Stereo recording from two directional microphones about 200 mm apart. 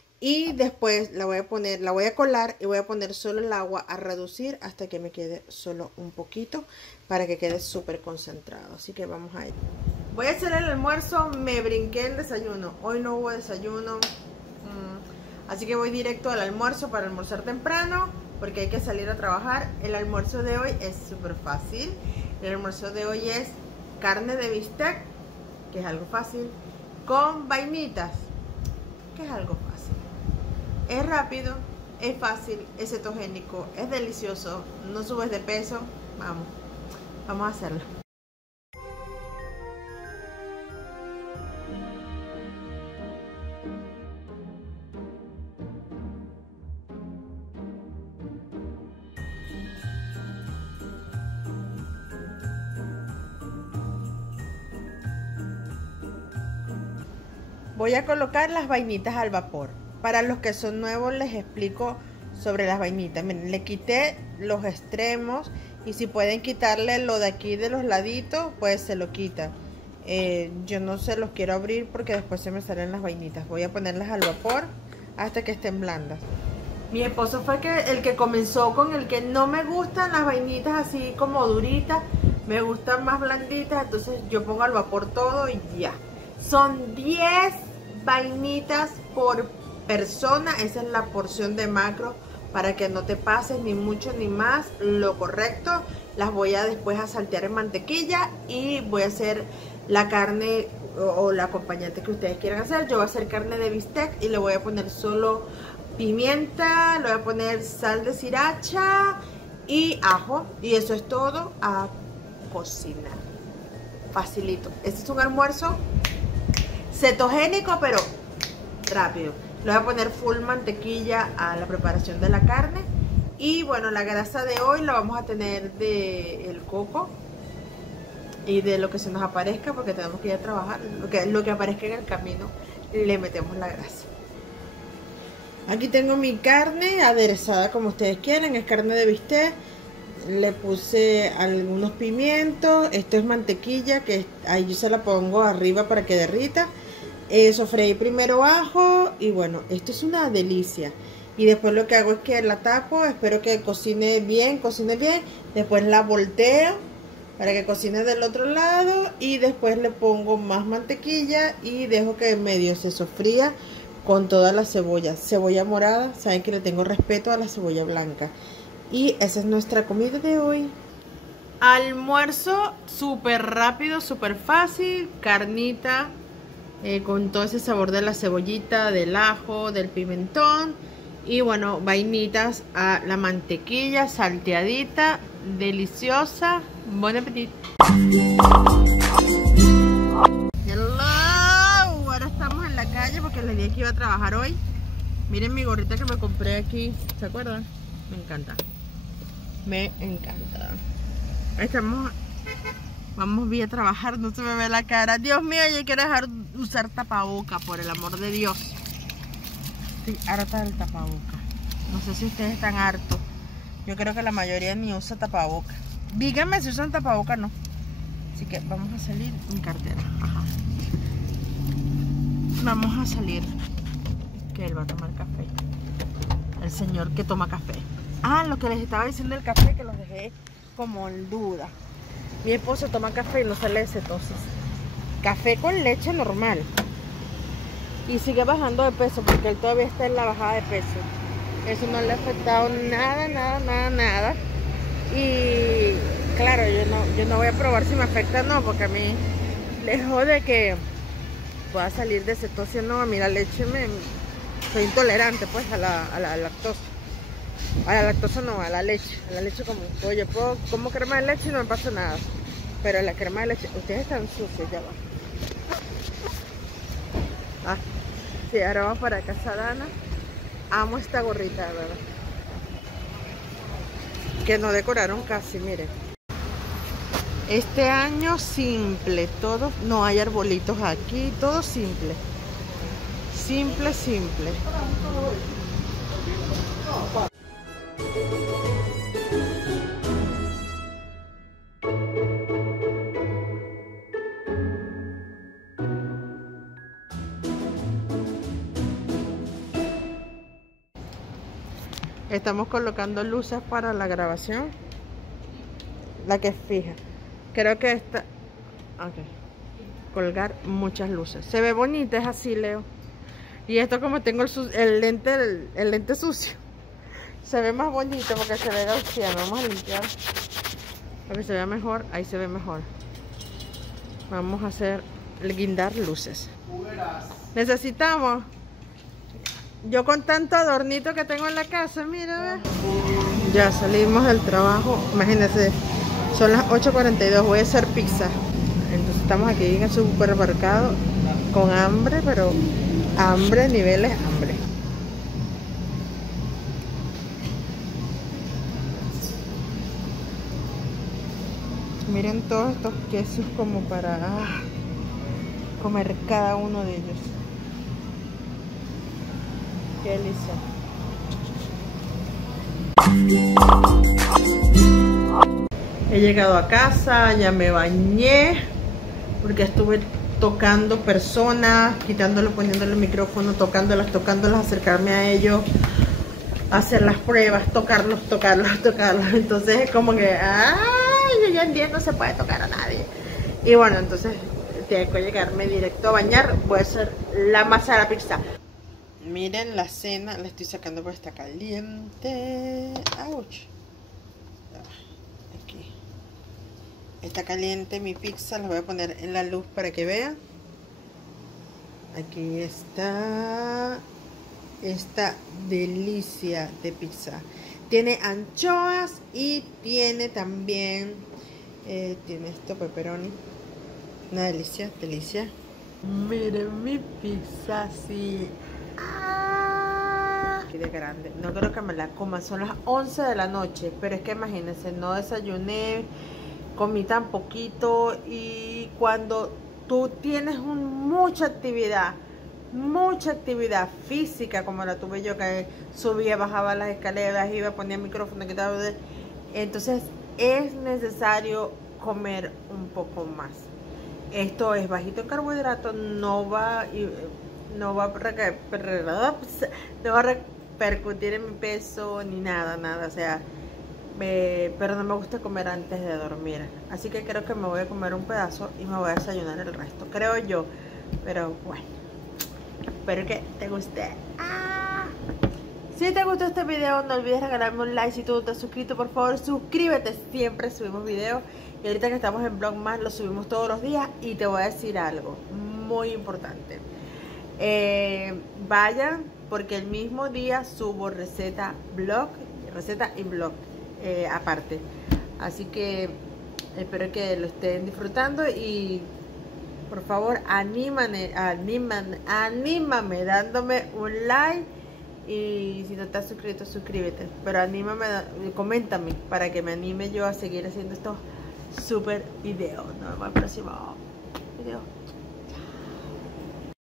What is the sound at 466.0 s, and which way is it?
A woman's voice, 10° left (ahead or behind).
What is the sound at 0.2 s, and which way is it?
Speech, centre (ahead or behind).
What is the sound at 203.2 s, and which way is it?
Speech, 5° right (ahead or behind).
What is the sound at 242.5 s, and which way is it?
Speech, 15° left (ahead or behind).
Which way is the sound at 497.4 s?
5° right (ahead or behind).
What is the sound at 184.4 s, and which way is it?
Speech, 5° left (ahead or behind).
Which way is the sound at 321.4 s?
5° left (ahead or behind).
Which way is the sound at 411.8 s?
Centre (ahead or behind).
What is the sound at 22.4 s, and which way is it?
Speech, 5° right (ahead or behind).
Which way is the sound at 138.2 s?
30° right (ahead or behind).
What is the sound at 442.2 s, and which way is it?
A woman's voice, centre (ahead or behind).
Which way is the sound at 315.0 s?
25° left (ahead or behind).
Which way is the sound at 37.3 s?
5° right (ahead or behind).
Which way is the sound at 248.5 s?
20° left (ahead or behind).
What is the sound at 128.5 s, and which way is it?
Speech, 5° right (ahead or behind).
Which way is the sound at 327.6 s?
5° left (ahead or behind).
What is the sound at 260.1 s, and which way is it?
Speech, 25° left (ahead or behind).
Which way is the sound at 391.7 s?
Centre (ahead or behind).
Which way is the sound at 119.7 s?
5° right (ahead or behind).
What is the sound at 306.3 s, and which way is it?
Speech, 15° left (ahead or behind).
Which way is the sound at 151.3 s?
40° right (ahead or behind).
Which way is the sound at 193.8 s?
Centre (ahead or behind).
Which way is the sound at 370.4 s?
5° left (ahead or behind).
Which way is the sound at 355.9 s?
5° left (ahead or behind).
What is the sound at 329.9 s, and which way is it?
A woman's voice, 10° left (ahead or behind).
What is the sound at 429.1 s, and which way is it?
A woman's voice, centre (ahead or behind).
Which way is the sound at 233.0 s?
15° left (ahead or behind).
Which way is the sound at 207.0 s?
5° right (ahead or behind).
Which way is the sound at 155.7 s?
40° right (ahead or behind).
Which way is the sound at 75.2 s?
5° right (ahead or behind).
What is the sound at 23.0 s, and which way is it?
A woman's voice, 5° right (ahead or behind).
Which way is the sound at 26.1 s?
10° right (ahead or behind).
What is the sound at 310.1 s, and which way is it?
Speech, 10° left (ahead or behind).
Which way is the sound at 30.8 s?
5° right (ahead or behind).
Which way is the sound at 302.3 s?
5° left (ahead or behind).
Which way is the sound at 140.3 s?
25° right (ahead or behind).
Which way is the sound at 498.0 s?
15° right (ahead or behind).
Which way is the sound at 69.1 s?
5° right (ahead or behind).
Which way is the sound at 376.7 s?
10° left (ahead or behind).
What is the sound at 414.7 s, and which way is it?
A woman's voice, centre (ahead or behind).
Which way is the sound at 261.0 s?
5° left (ahead or behind).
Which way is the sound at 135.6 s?
35° right (ahead or behind).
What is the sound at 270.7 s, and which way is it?
Speech, 10° left (ahead or behind).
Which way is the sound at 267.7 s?
15° left (ahead or behind).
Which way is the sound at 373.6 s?
10° left (ahead or behind).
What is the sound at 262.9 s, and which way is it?
Speech, centre (ahead or behind).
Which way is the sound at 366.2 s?
5° left (ahead or behind).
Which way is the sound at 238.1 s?
25° left (ahead or behind).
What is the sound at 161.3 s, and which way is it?
Speech, 45° right (ahead or behind).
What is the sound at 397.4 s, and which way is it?
A woman's voice, centre (ahead or behind).